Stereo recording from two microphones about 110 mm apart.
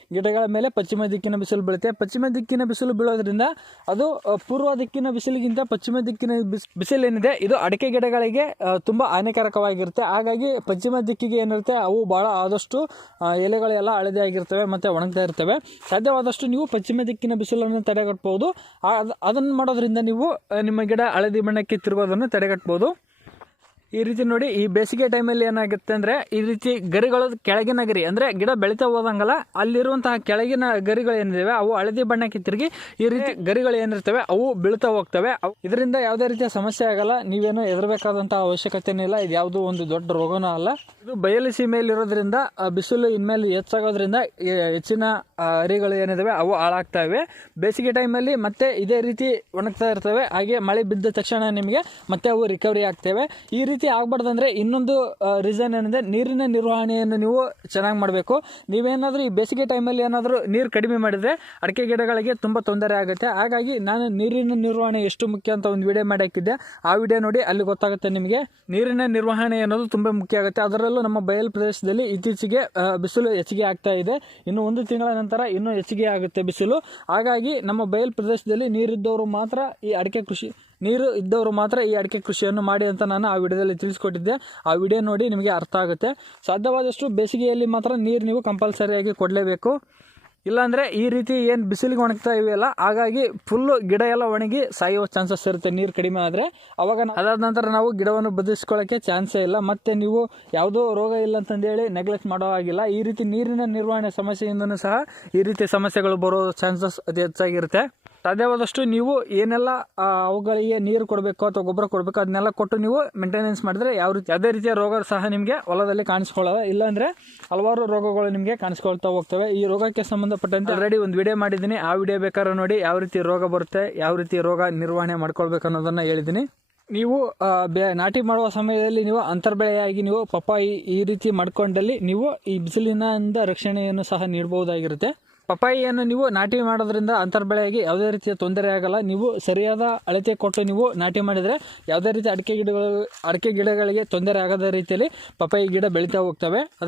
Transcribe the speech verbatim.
ಗಿಡಗಳ ಮೇಲೆ ಪಶ್ಚಿಮ ದಿಕ್ಕಿನ ಬಿಸಿಲು ಬೀಳುತ್ತೆ. ಪಶ್ಚಿಮ ದಿಕ್ಕಿನ ಬಿಸಿಲು ಬೀಳೋದ್ರಿಂದ ಅದು ಪೂರ್ವ ದಿಕ್ಕಿನ ಬಿಸಿಲಿಗಿಂತ ಪಶ್ಚಿಮ ದಿಕ್ಕಿನ ಬಿಸ್ ಬಿಸಿಲೇನಿದೆ ಇದು ಅಡಿಕೆ ಗಿಡಗಳಿಗೆ ತುಂಬ ಹಾನಿಕಾರಕವಾಗಿರುತ್ತೆ. ಹಾಗಾಗಿ ಪಶ್ಚಿಮ ದಿಕ್ಕಿಗೆ ಏನಿರುತ್ತೆ ಅವು ಭಾಳ ಆದಷ್ಟು ಎಲೆಗಳೆಲ್ಲ ಹಳದಿ ಆಗಿರ್ತವೆ ಮತ್ತು ಒಣಗ್ತಾ ಇರ್ತವೆ. ಸಾಧ್ಯವಾದಷ್ಟು ನೀವು ಪಶ್ಚಿಮ ದಿಕ್ಕಿನ ಬಿಸಿಲನ್ನು ತಡೆಗಟ್ಟಬಹುದು. ಅದನ್ನು ಮಾಡೋದ್ರಿಂದ ನೀವು ನಿಮ್ಮ ಗಿಡ ಹಳದಿ ಬಣ್ಣಕ್ಕೆ ತಿರುಗೋದನ್ನು ತಡೆಗಟ್ಟಬಹುದು. ಈ ರೀತಿ ನೋಡಿ, ಈ ಬೇಸಿಗೆ ಟೈಮಲ್ಲಿ ಏನಾಗುತ್ತೆ ಅಂದರೆ ಈ ರೀತಿ ಗರಿಗಳು ಕೆಳಗಿನ ಗರಿ ಅಂದರೆ ಗಿಡ ಬೆಳೀತಾ ಹೋದಂಗಲ್ಲ ಅಲ್ಲಿರುವಂತಹ ಕೆಳಗಿನ ಗರಿಗಳು ಏನಿದ್ದಾವೆ ಅವು ಹಳದಿ ಬಣ್ಣಕ್ಕೆ ತಿರುಗಿ ಈ ರೀತಿ ಗರಿಗಳು ಏನಿರ್ತವೆ ಅವು ಬೀಳ್ತಾ ಹೋಗ್ತವೆ. ಇದರಿಂದ ಯಾವುದೇ ರೀತಿಯ ಸಮಸ್ಯೆ ಆಗಲ್ಲ, ನೀವೇನು ಹೆದರಬೇಕಾದಂತಹ ಅವಶ್ಯಕತೆನೇ ಇಲ್ಲ. ಇದು ಯಾವುದೂ ಒಂದು ದೊಡ್ಡ ರೋಗನೂ ಅಲ್ಲ. ಇದು ಬಯಲು ಸೀಮೆಯಲ್ಲಿರೋದ್ರಿಂದ ಬಿಸಿಲು ಇನ್ಮೇಲೆ ಹೆಚ್ಚಾಗೋದ್ರಿಂದ ಹೆಚ್ಚಿನ ಹರಿಗಳು ಏನಿದಾವೆ ಅವು ಹಾಳಾಗ್ತಾ ಇವೆ. ಬೇಸಿಗೆ ಟೈಮಲ್ಲಿ ಮತ್ತೆ ಇದೇ ರೀತಿ ಒಣಗ್ತಾ ಇರ್ತವೆ. ಹಾಗೆ ಮಳೆ ಬಿದ್ದ ತಕ್ಷಣ ನಿಮಗೆ ಮತ್ತೆ ಅವು ರಿಕವರಿ ಆಗ್ತವೆ. ಈ ರೀತಿ ಆಗ್ಬಾರ್ದಂದ್ರೆ ಇನ್ನೊಂದು ರೀಸನ್ ಏನಂದ್ರೆ ನೀರಿನ ನಿರ್ವಹಣೆಯನ್ನು ನೀವು ಚೆನ್ನಾಗಿ ಮಾಡಬೇಕು. ನೀವೇನಾದ್ರೂ ಈ ಬೇಸಿಗೆ ಟೈಮಲ್ಲಿ ಏನಾದರೂ ನೀರು ಕಡಿಮೆ ಮಾಡಿದ್ರೆ ಅಡಿಕೆ ಗಿಡಗಳಿಗೆ ತುಂಬ ತೊಂದರೆ ಆಗುತ್ತೆ. ಹಾಗಾಗಿ ನಾನು ನೀರಿನ ನಿರ್ವಹಣೆ ಎಷ್ಟು ಮುಖ್ಯ ಅಂತ ಒಂದು ವಿಡಿಯೋ ಮಾಡಿ ಹಾಕಿದ್ದೆ. ಆ ವಿಡಿಯೋ ನೋಡಿ, ಅಲ್ಲಿ ಗೊತ್ತಾಗುತ್ತೆ ನಿಮಗೆ ನೀರಿನ ನಿರ್ವಹಣೆ ಅನ್ನೋದು ತುಂಬ ಮುಖ್ಯ ಆಗುತ್ತೆ. ಅದರಲ್ಲೂ ನಮ್ಮ ಬಯಲು ಪ್ರದೇಶದಲ್ಲಿ ಇತ್ತೀಚೆಗೆ ಬಿಸಿಲು ಹೆಚ್ಚಿಗೆ ಆಗ್ತಾ ಇದೆ. ಇನ್ನು ಒಂದು ತಿಂಗಳ ನಂತರ ಇನ್ನೂ ಹೆಚ್ಚಿಗೆ ಆಗುತ್ತೆ ಬಿಸಿಲು. ಹಾಗಾಗಿ ನಮ್ಮ ಬಯಲು ಪ್ರದೇಶದಲ್ಲಿ ನೀರಿದ್ದವರು ಮಾತ್ರ ಈ ಅಡಿಕೆ ಕೃಷಿ ನೀರು ಇದ್ದವರು ಮಾತ್ರ ಈ ಅಡಿಕೆ ಕೃಷಿಯನ್ನು ಮಾಡಿ ಅಂತ ನಾನು ಆ ವಿಡಿಯೋದಲ್ಲಿ ತಿಳಿಸ್ಕೊಟ್ಟಿದ್ದೆ. ಆ ವಿಡಿಯೋ ನೋಡಿ ನಿಮಗೆ ಅರ್ಥ ಆಗುತ್ತೆ. ಸಾಧ್ಯವಾದಷ್ಟು ಬೇಸಿಗೆಯಲ್ಲಿ ಮಾತ್ರ ನೀರು ನೀವು ಕಂಪಲ್ಸರಿಯಾಗಿ ಕೊಡಲೇಬೇಕು. ಇಲ್ಲಾಂದರೆ ಈ ರೀತಿ ಏನು ಬಿಸಿಲಿಗೆ ಒಣಗ್ತಾ ಇವೆಯಲ್ಲ ಹಾಗಾಗಿ ಫುಲ್ಲು ಗಿಡ ಎಲ್ಲ ಒಣಗಿ ಸಾಯುವ ಚಾನ್ಸಸ್ ಇರುತ್ತೆ ನೀರು ಕಡಿಮೆ ಆದರೆ. ಅವಾಗ ಅದಾದ ನಂತರ ನಾವು ಗಿಡವನ್ನು ಬದುಕಿಸ್ಕೊಳ್ಳೋಕ್ಕೆ ಚಾನ್ಸೇ ಇಲ್ಲ. ಮತ್ತು ನೀವು ಯಾವುದೋ ರೋಗ ಇಲ್ಲ ಅಂತಂದೇಳಿ ನೆಗ್ಲೆಕ್ಟ್ ಮಾಡೋ ಆಗಿಲ್ಲ. ಈ ರೀತಿ ನೀರಿನ ನಿರ್ವಹಣೆ ಸಮಸ್ಯೆಯಿಂದನೂ ಸಹ ಈ ರೀತಿ ಸಮಸ್ಯೆಗಳು ಬರೋ ಚಾನ್ಸಸ್ ಅತಿ ಹೆಚ್ಚಾಗಿರುತ್ತೆ. ಸಾಧ್ಯವಾದಷ್ಟು ನೀವು ಏನೆಲ್ಲ ಅವುಗಳಿಗೆ ನೀರು ಕೊಡಬೇಕು ಅಥವಾ ಗೊಬ್ಬರ ಕೊಡಬೇಕು ಅದನ್ನೆಲ್ಲ ಕೊಟ್ಟು ನೀವು ಮೇಂಟೆನೆನ್ಸ್ ಮಾಡಿದ್ರೆ ಯಾವ ರೀತಿ ಯಾವುದೇ ರೀತಿಯ ರೋಗ ಸಹ ನಿಮಗೆ ಹೊಲದಲ್ಲಿ ಕಾಣಿಸ್ಕೊಳ್ಳೋಲ್ಲ. ಇಲ್ಲಾಂದರೆ ಹಲವಾರು ರೋಗಗಳು ನಿಮಗೆ ಕಾಣಿಸ್ಕೊಳ್ತಾ ಹೋಗ್ತವೆ. ಈ ರೋಗಕ್ಕೆ ಸಂಬಂಧಪಟ್ಟಂತೆ ಆಲ್ರೆಡಿ ಒಂದು ವಿಡಿಯೋ ಮಾಡಿದ್ದೀನಿ. ಆ ವಿಡಿಯೋ ಬೇಕಾದ್ರೆ ನೋಡಿ, ಯಾವ ರೀತಿ ರೋಗ ಬರುತ್ತೆ, ಯಾವ ರೀತಿ ರೋಗ ನಿರ್ವಹಣೆ ಮಾಡ್ಕೊಳ್ಬೇಕು ಅನ್ನೋದನ್ನು ಹೇಳಿದ್ದೀನಿ. ನೀವು ಬೆ ನಾಟಿ ಮಾಡುವ ಸಮಯದಲ್ಲಿ ನೀವು ಅಂತರ್ಬೆಳೆಯಾಗಿ ನೀವು ಪಪ್ಪಾಯಿ ಈ ರೀತಿ ಮಾಡ್ಕೊಂಡಲ್ಲಿ ನೀವು ಈ ಬಿಸಿಲಿನಿಂದ ರಕ್ಷಣೆಯನ್ನು ಸಹ ನೀಡಬಹುದಾಗಿರುತ್ತೆ. ಪಪ್ಪಾಯಿಯನ್ನು ನೀವು ನಾಟಿ ಮಾಡೋದ್ರಿಂದ ಅಂತರ್ಬೆಳೆಯಾಗಿ ಯಾವುದೇ ರೀತಿಯ ತೊಂದರೆ ಆಗಲ್ಲ. ನೀವು ಸರಿಯಾದ ಅಳತೆ ಕೊಟ್ಟು ನೀವು ನಾಟಿ ಮಾಡಿದರೆ ಯಾವುದೇ ರೀತಿ ಅಡಿಕೆ ಗಿಡಗಳು ಅಡಿಕೆ ಗಿಡಗಳಿಗೆ ತೊಂದರೆ ಆಗದ ರೀತಿಯಲ್ಲಿ ಪಪ್ಪಾಯಿ ಗಿಡ ಬೆಳೀತಾ ಹೋಗ್ತವೆ.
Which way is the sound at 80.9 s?
50° right (ahead or behind).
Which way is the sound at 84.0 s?
50° right (ahead or behind).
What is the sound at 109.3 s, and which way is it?
Speech, 25° right (ahead or behind).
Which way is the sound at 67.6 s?
50° right (ahead or behind).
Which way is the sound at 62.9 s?
35° right (ahead or behind).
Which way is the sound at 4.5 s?
60° right (ahead or behind).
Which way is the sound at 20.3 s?
5° right (ahead or behind).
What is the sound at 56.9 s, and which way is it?
Speech, 35° right (ahead or behind).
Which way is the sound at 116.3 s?
70° right (ahead or behind).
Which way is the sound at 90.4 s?
5° right (ahead or behind).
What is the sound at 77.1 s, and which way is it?
Speech, 45° right (ahead or behind).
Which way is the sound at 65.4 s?
50° right (ahead or behind).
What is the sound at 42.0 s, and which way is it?
Speech, 35° right (ahead or behind).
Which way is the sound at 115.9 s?
45° right (ahead or behind).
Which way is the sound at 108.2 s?
10° right (ahead or behind).